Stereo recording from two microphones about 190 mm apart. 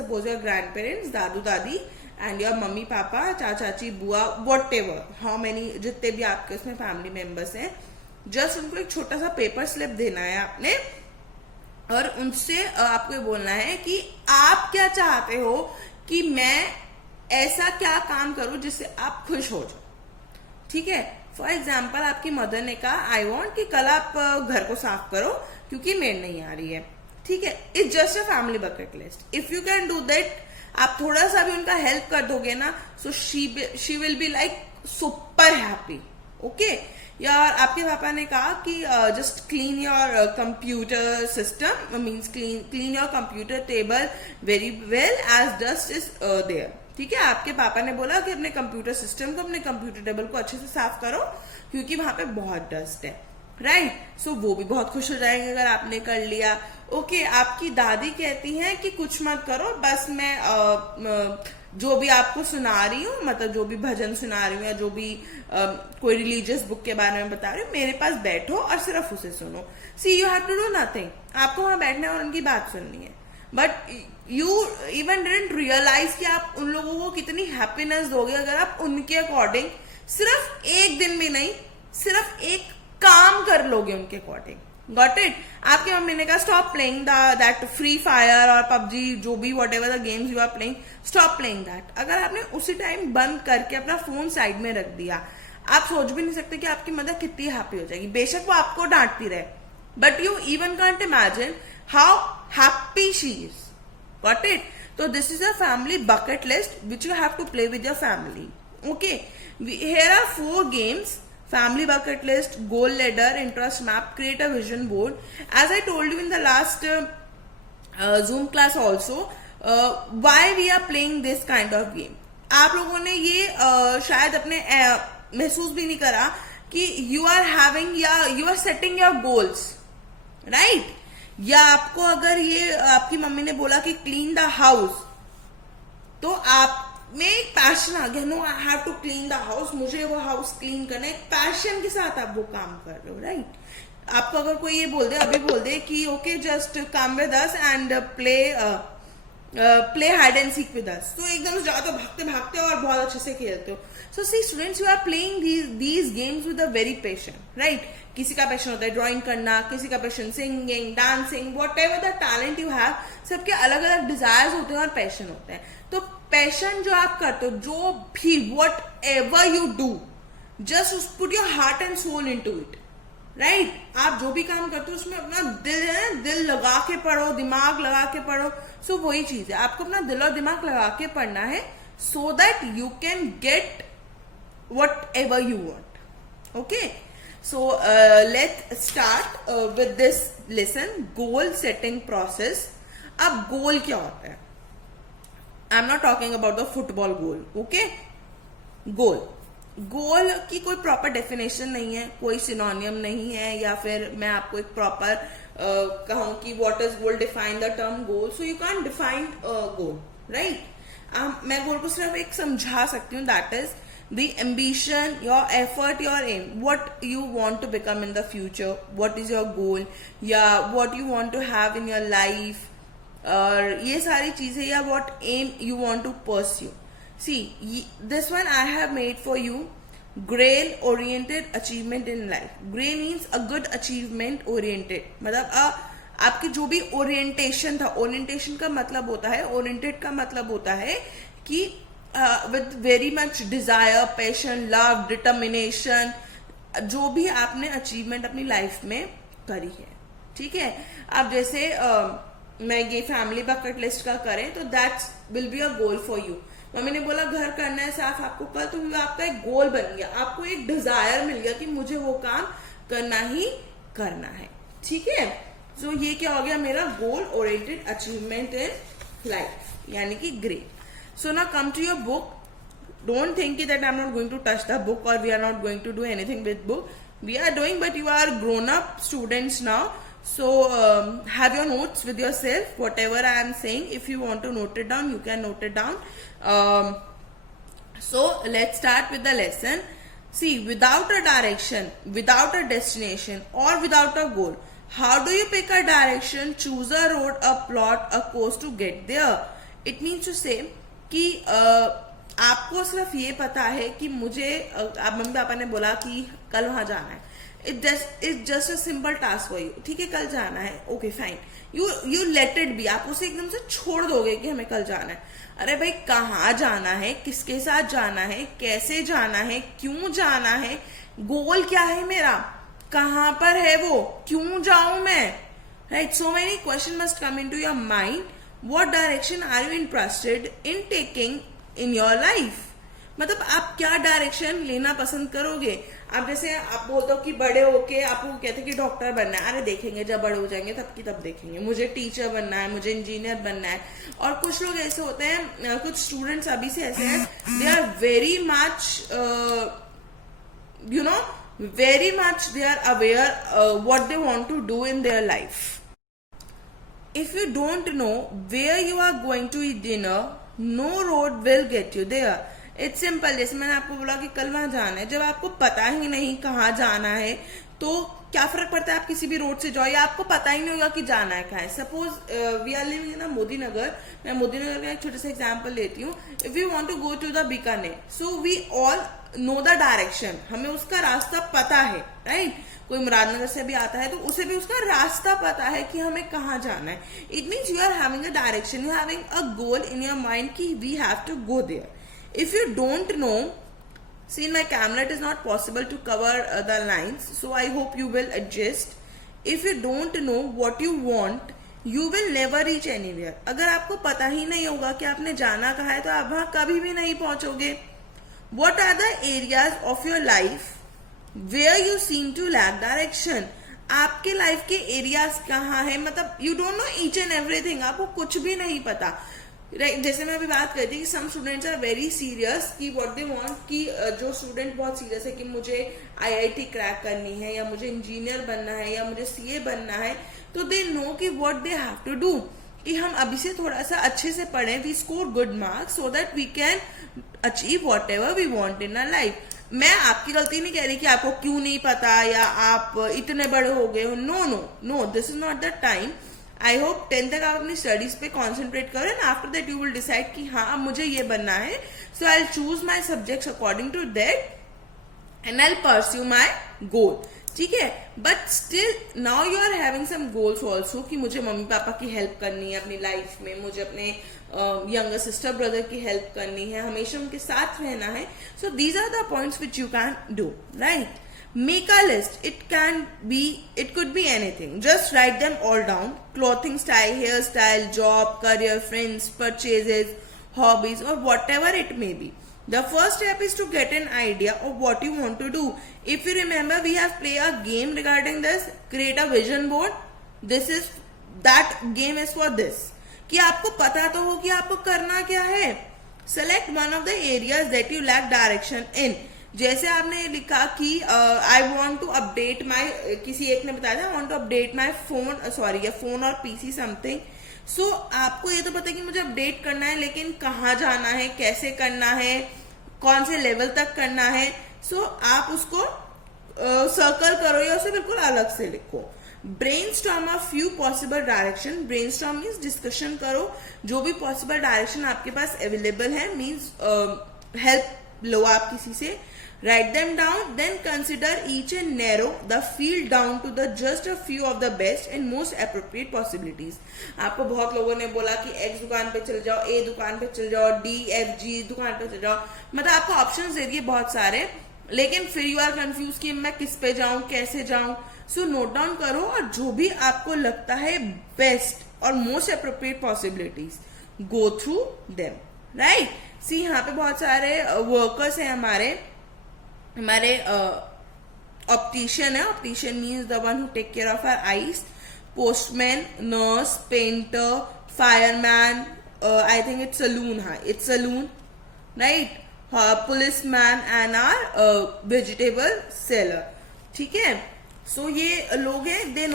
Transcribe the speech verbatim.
suppose your grandparents, dadu dadi and your mummy papa, cha chachi, बुआ, whatever, how many, जितने भी आपके उसमें फैमिली मेंबर्स हैं, जस्ट उनको एक छोटा सा पेपर स्लिप देना है आपने और उनसे आपको बोलना है कि आप क्या चाहते हो कि मैं ऐसा क्या काम करूं जिससे आप खुश हो जाओ। ठीक है, फॉर एग्जाम्पल आपकी मदर ने कहा आई वॉन्ट कि कल आप घर को साफ करो क्योंकि मेड नहीं आ रही है। ठीक है, it's just a family bucket list. If you can do that, आप थोड़ा सा भी उनका हेल्प कर दोगे ना, so she she will be like super happy. Okay, यार आपके पापा ने कहा कि just clean your computer system, means clean clean your computer table very well as dust is there. ठीक है, आपके पापा ने बोला कि अपने कंप्यूटर सिस्टम को, अपने कंप्यूटर टेबल को अच्छे से साफ करो क्योंकि वहां पे बहुत डस्ट है। राइट, सो वो भी बहुत खुश हो जाएंगे अगर आपने कर लिया। ओके okay, आपकी दादी कहती हैं कि कुछ मत करो, बस मैं आ, आ, जो भी आपको सुना रही हूँ, मतलब जो भी भजन सुना रही हूँ या जो भी आ, कोई रिलीजियस बुक के बारे में बता रही हूँ, मेरे पास बैठो और सिर्फ उसे सुनो। सी you have to do nothing, आपको वहां बैठना है और उनकी बात सुननी है। But you even didn't realise कि आप उन लोगों को कितनी हैप्पीनेस दोगे अगर आप उनके अकॉर्डिंग सिर्फ एक दिन भी नहीं, सिर्फ एक काम कर लोगे उनके अकॉर्डिंग। Got it? आपकी मम्मी ने कहा stop playing that free fire और पबजी, जो भी what ever the games you are playing, stop playing that. अगर आपने उसी टाइम बंद करके अपना फोन साइड में रख दिया, आप सोच भी नहीं सकते कि आपकी मदर कितनी हैप्पी हो जाएगी। बेशक वो आपको डांटती रहे, but you even can't imagine how happy she is. Got it? तो this is a family bucket list which you have to play with your family. Okay, here are four games: family bucket list, goal ladder, interest map, create a vision board. As I told you in the last uh, uh, Zoom class also, uh, why we are playing this kind of game. आप लोगों ने ये uh, शायद अपने uh, महसूस भी नहीं करा कि you are having या you are setting your goals, right? या आपको अगर ये आपकी मम्मी ने बोला कि clean the house, तो आप में एक पैशन आ गया, no I have to clean the house, मुझे वो हाउस क्लीन करना है। एक पैशन के साथ आप वो काम कर रहे हो। राइट, आपको अगर कोई ये बोल दे, अभी बोल दे कि okay just come with us and play play hide and seek with us, तो एकदम से जाते हो, भागते भागते और बहुत अच्छे से खेलते हो। सो सी students, you are playing these games with a very passion. Right, किसी का पैशन होता है ड्राइंग करना, किसी का passion singing, dancing, what ever the talent you have, सबके अलग अलग डिजायर्स होते हैं और पैशन होते हैं। तो पैशन जो आप करते हो, जो भी what ever you do, just put your heart and soul into it. Right right? आप जो भी काम करते हो उसमें अपना दिल है, दिल लगा के पढ़ो, दिमाग लगा के पढ़ो। सो so, वही चीज है, आपको अपना दिल और दिमाग लगा के पढ़ना है so that you can get what ever you want. Okay, so let's start with this lesson, goal setting process. अब गोल क्या होता है? I am not talking about the football goal. Okay, गोल गोल की कोई प्रॉपर डेफिनेशन नहीं है, कोई सिनोनियम नहीं है, या फिर मैं आपको एक प्रॉपर uh, कहूं कि what is goal, define the term goal. So you can define goal, right. मैं गोल को सिर्फ एक समझा सकती हूँ, that is the ambition, your effort, your M, what you want to become in the future, what is your goal, या what you want to have in your life, और ये सारी चीजें, या what am you want to pursue. See, this one I have made for you, goal-oriented achievement in life. Goal means a good achievement oriented. मतलब आपकी जो भी orientation था, orientation का मतलब होता है, oriented का मतलब होता है कि uh, with very much desire, passion, love, determination, जो भी आपने achievement अपनी life में करी है, ठीक है। आप जैसे uh, मैं ये फैमिली बकेट लिस्ट का करें तो that's will be a goal for you. Mummy ने बोला घर करना है साफ आपको कल, तो आपका एक गोल बन गया, आपको एक डिजायर मिल गया कि मुझे वो काम करना ही करना है, ठीक है। सो so, ये क्या हो गया मेरा goal oriented achievement in life, यानी कि ग्रेट। सो ना come to your book, don't think that I am not going to touch the book और we are not going to do anything with book, we are doing, but you are grown up students now. So um, have your notes with yourself, whatever I am saying, if you want to note it down, you can note it down. Um, so let's start with the lesson. See, without a direction, without a destination, or without a goal, how do you pick a direction, choose a road, a plot, a course to get there? It means to say कि uh, आपको सिर्फ ये पता है कि मुझे, आप mummy papa ने बोला कि कल वहां जाना है, it just it just a simple task for you, ठीक है, कल जाना है, okay fine, you you let it be, आप उसे एकदम से छोड़ दोगे कि हमें कल जाना है। अरे भाई कहाँ जाना है, किसके साथ जाना है, कैसे जाना है, क्यों जाना है, गोल क्या है मेरा, कहाँ पर है वो, क्यों जाऊं मैं, right. So many question must come in to your mind, what direction are you interested in taking in your life, मतलब आप क्या डायरेक्शन लेना पसंद करोगे। आप जैसे आप बोलते हो कि बड़े होके आपको कहते हैं कि डॉक्टर बनना है, अरे देखेंगे जब बड़े हो जाएंगे तब की तब देखेंगे, मुझे टीचर बनना है, मुझे इंजीनियर बनना है। और कुछ लोग ऐसे होते हैं, कुछ स्टूडेंट्स अभी से ऐसे हैं, they are very much you know very much they are aware what they want to do in their life. If you don't know where you are going to eat dinner, no road will get you there. It's simple, जैसे मैंने आपको बोला कि कल वहां जाना है, जब आपको पता ही नहीं कहाँ जाना है तो क्या फर्क पड़ता है आप किसी भी रोड से जाओ, या आपको पता ही नहीं होगा कि जाना है कहाँ है। Suppose we are living in ना मोदी नगर, मैं मोदी नगर का एक छोटा सा एग्जांपल लेती हूँ। If we want to go to the Bikaner, so we all know the direction, हमें उसका रास्ता पता है, राइट। कोई मुरादनगर से भी आता है तो उसे भी उसका रास्ता पता है कि हमें कहाँ जाना है। It means you are having a direction, you having a goal in your mind कि we have to go there. If you don't know, see in my camera it is not possible to cover uh, the lines, so I hope you will adjust. If you don't know what you want, you will never reach anywhere. अगर आपको पता ही नहीं होगा कि आपने जाना कहाँ है तो आप वहां कभी भी नहीं पहुंचोगे। What are the areas of your life where you seem to lack direction? आपके लाइफ के एरियाज कहाँ है, मतलब you don't know each and everything, आपको कुछ भी नहीं पता। Right, जैसे मैं अभी बात करती कि some students are very serious कि व्हाट दे वांट, कि जो स्टूडेंट बहुत सीरियस है कि मुझे आईआईटी क्रैक करनी है, या मुझे इंजीनियर बनना है, या मुझे सीए बनना है, तो दे नो कि what they have to do, कि हम अभी से थोड़ा सा अच्छे से पढ़ें, we score good marks so that we can achieve what ever we want in our life. मैं आपकी गलती नहीं कह रही कि आपको क्यों नहीं पता या आप इतने बड़े हो गए हो, no no no, this is not the time. I hope tenth तक आप अपनी स्टडीज पे कॉन्सेंट्रेट करें, and after that you will decide कि हाँ मुझे ये बनना है, सो I will choose my subjects according to that and I will pursue my गोल, ठीक है। But still now you are having some goals also कि मुझे मम्मी पापा की हेल्प करनी है अपनी लाइफ में, मुझे अपने यंगर सिस्टर ब्रदर की हेल्प करनी है, हमेशा उनके साथ रहना है। So these are the points which you can do, right. Make a list. It can be, it could be anything. Just write them all down. Clothing style, hairstyle, job, career, friends, purchases, hobbies, or whatever it may be. The first step is to get an idea of what you want to do. If you remember, we have played a game regarding this. Create a vision board. This is, that game is for this. कि आपको पता तो हो कि आपको करना क्या है. Select one of the areas that you lack direction in. जैसे आपने लिखा कि I want to update my, किसी एक ने बताया था I want to update my phone, sorry या फोन और पीसी समथिंग। सो आपको ये तो पता है कि मुझे अपडेट करना है, लेकिन कहाँ जाना है, कैसे करना है, कौन से लेवल तक करना है। सो so, आप उसको सर्कल uh, करो या उसे बिल्कुल अलग से लिखो। Brainstorm a few possible direction. Brainstorm means discussion करो जो भी पॉसिबल डायरेक्शन आपके पास अवेलेबल है, मीन्स हेल्प लो आप किसी से। Write them down, then consider each and narrow the field down to the just a few of the best and most appropriate possibilities. आपको बहुत लोगों ने बोला कि X दुकान पे चल जाओ, A दुकान पे चल जाओ, D, F, G दुकान पे चल जाओ, मतलब आपको ऑप्शंस दे दिए बहुत सारे, लेकिन फिर यू आर कंफ्यूज कि मैं किस पे जाऊं, कैसे जाऊं। सो नोट डाउन करो और जो भी आपको लगता है बेस्ट और most appropriate possibilities, go through them, right. सी यहाँ पे बहुत सारे वर्कर्स हैं हमारे हमारे ऑप्टिशियन है। Optician means the one who take care of our eyes. Postman, nurse, painter, fireman, I think it's salon, हाँ it's salon, right. Police man and are vegetable seller, ठीक है। सो so, ये लोग हैं, दे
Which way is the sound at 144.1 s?
55° right (ahead or behind).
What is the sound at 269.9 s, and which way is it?
A woman's voice, 55° right (ahead or behind).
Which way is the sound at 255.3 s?
50° right (ahead or behind).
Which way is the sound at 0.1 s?
55° right (ahead or behind).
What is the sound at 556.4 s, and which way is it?
A woman's voice, 55° right (ahead or behind).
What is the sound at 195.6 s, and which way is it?
A woman's voice, 55° right (ahead or behind).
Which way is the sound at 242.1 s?
50° right (ahead or behind).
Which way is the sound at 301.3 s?
55° right (ahead or behind).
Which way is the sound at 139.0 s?
55° right (ahead or behind).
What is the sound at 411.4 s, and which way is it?
A woman's voice, 55° right (ahead or behind).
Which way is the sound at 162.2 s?
55° right (ahead or behind).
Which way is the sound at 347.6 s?
55° right (ahead or behind).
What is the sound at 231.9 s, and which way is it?
A woman's voice, 55° right (ahead or behind).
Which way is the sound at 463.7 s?
55° right (ahead or behind).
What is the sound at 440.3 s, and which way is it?
A woman's voice, 50° right (ahead or behind).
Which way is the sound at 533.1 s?
55° right (ahead or behind).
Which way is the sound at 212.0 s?
55° right (ahead or behind).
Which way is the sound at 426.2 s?
55° right (ahead or behind).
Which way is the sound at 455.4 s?
50° right (ahead or behind).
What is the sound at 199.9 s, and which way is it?
A woman's voice, 55° right (ahead or behind).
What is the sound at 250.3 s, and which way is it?
A woman's voice, 55° right (ahead or behind).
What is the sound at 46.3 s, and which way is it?
A woman's voice, 55° right (ahead or behind).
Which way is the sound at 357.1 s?
55° right (ahead or behind).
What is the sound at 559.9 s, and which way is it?
A woman's voice, 55° right (ahead or behind).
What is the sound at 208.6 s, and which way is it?
A woman's voice, 55° right (ahead or behind).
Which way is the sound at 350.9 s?
50° right (ahead or behind).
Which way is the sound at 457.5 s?
55° right (ahead or behind).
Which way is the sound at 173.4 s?
55° right (ahead or behind).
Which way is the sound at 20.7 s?
55° right (ahead or behind).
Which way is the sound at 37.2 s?
50° right (ahead or behind).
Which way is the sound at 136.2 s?
50° right (ahead or behind).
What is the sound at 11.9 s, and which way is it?
A woman's voice, 55° right (ahead or behind).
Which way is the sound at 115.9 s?
50° right (ahead or behind).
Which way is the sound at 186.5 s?
55° right (ahead or behind).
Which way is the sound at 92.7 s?
50° right (ahead or behind).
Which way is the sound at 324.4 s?
50° right (ahead or behind).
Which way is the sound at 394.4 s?
55° right (ahead or behind).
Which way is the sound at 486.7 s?
55° right (ahead or behind).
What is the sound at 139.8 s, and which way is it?
A woman's voice, 55° right (ahead or behind).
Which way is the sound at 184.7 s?
50° right (ahead or behind).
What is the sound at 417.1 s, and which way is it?
A woman's voice, 50° right (ahead or behind).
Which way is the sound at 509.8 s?
50° right (ahead or behind).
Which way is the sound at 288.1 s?
50° right (ahead or behind).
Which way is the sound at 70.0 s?
50° right (ahead or behind).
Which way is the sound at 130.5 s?
55° right (ahead or behind).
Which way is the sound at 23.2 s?
55° right (ahead or behind).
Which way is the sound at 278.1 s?
50° right (ahead or behind).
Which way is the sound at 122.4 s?
55° right (ahead or behind).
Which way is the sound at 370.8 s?
50° right (ahead or behind).